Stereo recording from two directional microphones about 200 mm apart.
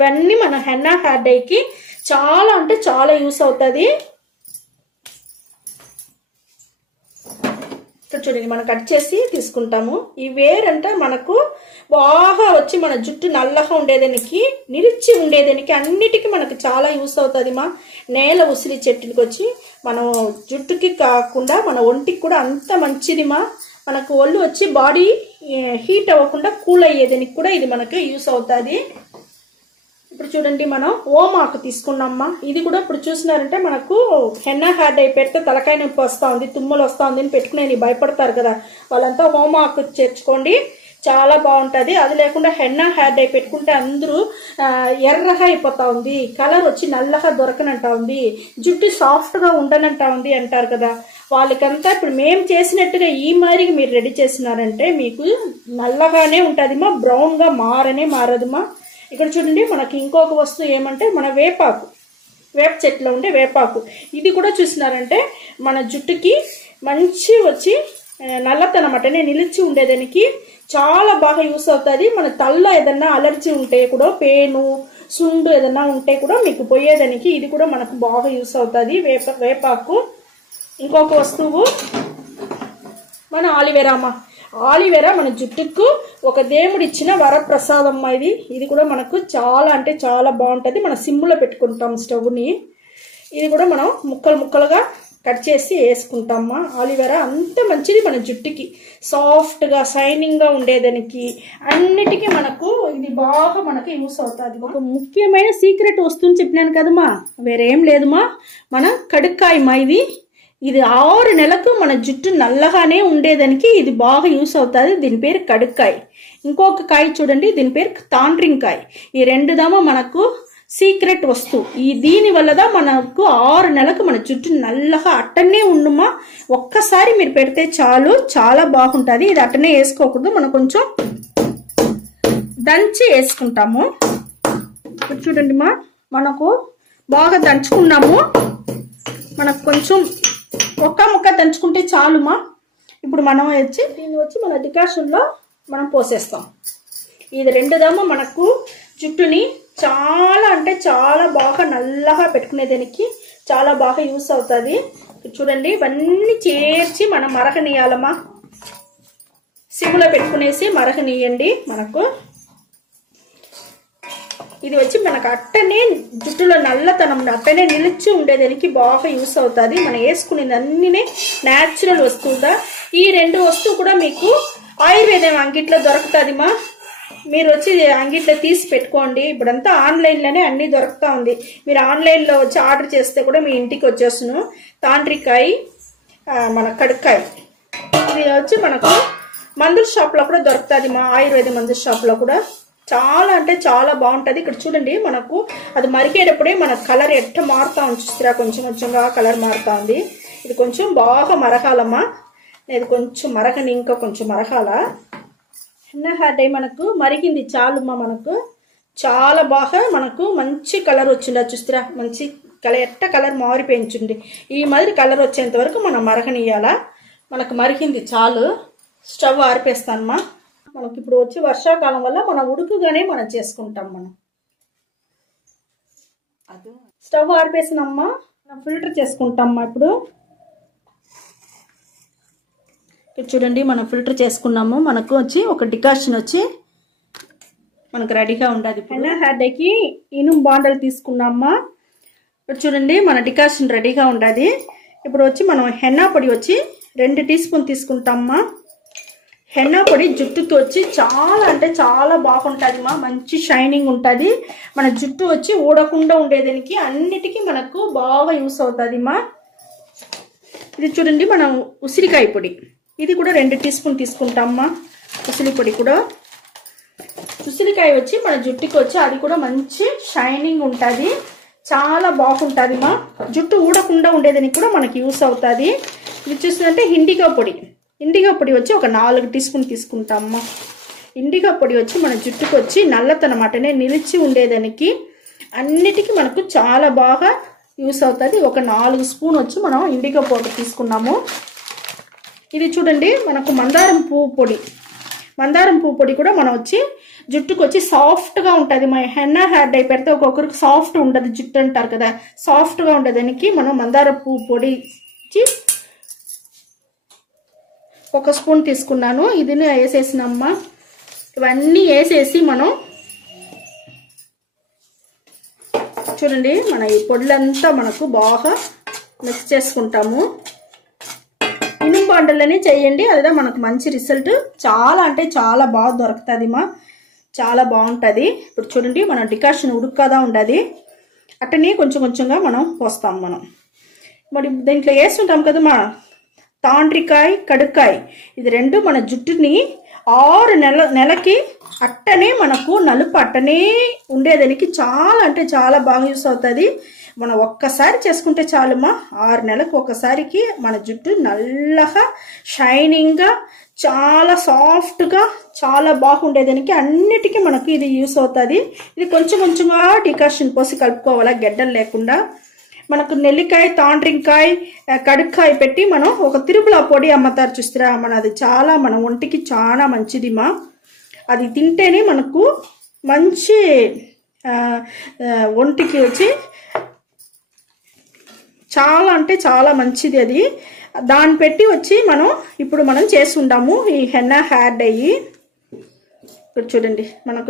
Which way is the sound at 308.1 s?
45° left (ahead or behind).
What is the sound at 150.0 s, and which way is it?
A woman's voice, 40° left (ahead or behind).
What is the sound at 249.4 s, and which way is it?
A woman's voice, 40° left (ahead or behind).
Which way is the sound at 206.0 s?
30° left (ahead or behind).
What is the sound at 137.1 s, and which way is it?
Speech, 50° left (ahead or behind).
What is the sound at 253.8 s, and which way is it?
A woman's voice, 20° left (ahead or behind).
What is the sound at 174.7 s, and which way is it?
A woman's voice, 40° left (ahead or behind).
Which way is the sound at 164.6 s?
35° left (ahead or behind).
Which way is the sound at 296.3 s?
40° left (ahead or behind).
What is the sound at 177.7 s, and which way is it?
A woman's voice, 40° left (ahead or behind).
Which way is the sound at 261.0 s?
50° left (ahead or behind).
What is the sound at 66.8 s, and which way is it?
Speech, 35° left (ahead or behind).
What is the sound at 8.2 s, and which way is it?
Speech, 30° left (ahead or behind).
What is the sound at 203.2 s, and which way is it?
A woman's voice, 35° left (ahead or behind).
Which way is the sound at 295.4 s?
45° left (ahead or behind).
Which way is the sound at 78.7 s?
30° left (ahead or behind).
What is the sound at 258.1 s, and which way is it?
Speech, 25° left (ahead or behind).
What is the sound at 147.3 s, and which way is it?
A woman's voice, 30° left (ahead or behind).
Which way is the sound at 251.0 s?
55° left (ahead or behind).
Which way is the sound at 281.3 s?
45° left (ahead or behind).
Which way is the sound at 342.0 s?
40° left (ahead or behind).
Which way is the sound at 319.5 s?
50° left (ahead or behind).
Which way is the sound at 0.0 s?
35° left (ahead or behind).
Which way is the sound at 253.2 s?
50° left (ahead or behind).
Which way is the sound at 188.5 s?
40° left (ahead or behind).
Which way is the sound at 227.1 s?
35° left (ahead or behind).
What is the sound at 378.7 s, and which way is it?
A woman's voice, 45° left (ahead or behind).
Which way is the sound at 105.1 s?
35° left (ahead or behind).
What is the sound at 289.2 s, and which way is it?
Speech, 20° left (ahead or behind).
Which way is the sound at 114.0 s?
35° left (ahead or behind).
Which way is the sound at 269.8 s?
15° left (ahead or behind).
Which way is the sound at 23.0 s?
25° left (ahead or behind).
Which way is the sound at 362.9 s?
30° left (ahead or behind).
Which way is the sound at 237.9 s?
30° left (ahead or behind).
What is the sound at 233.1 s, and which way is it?
A woman's voice, 35° left (ahead or behind).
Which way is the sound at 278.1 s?
45° left (ahead or behind).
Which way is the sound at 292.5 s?
35° left (ahead or behind).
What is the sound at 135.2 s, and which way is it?
A woman's voice, 55° left (ahead or behind).